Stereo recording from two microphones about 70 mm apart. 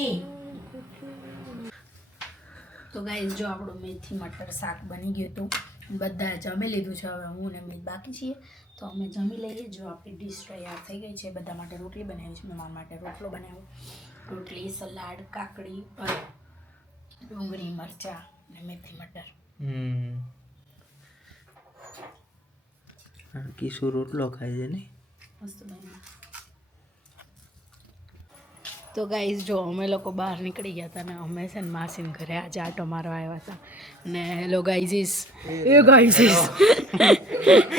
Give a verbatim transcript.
તો ગાઈસ જો આપણું મેથી મટર શાક બની ગયું હતું, બધા જમી લીધું છે, હવે હું ને મીત બાકી છીએ તો અમે જમી લઈએ। જો આપણી ડીશ તૈયાર થઈ ગઈ છે, બધા માટે રોટલી બનાવી છે, મેં મારા માટે રોટલો બનાવ્યો, રોટલી સલાડ કાકડી ડુંગળી મરચાં અને મેથી મટર। હમ કિશોર રોટલો ખાય છે ને મસ્ત બની। તો ગાઈઝ જો અમે લોકો બહાર નીકળી ગયા હતા ને અમે છે ને માસીને ઘરે આજે આટો મારવા આવ્યા હતા ને હેલો ગાઈઝીસ એ ગાઈઝીસ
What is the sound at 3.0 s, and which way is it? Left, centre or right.
A woman's voice, centre.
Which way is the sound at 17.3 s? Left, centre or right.
Centre.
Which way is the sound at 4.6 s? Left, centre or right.
Left.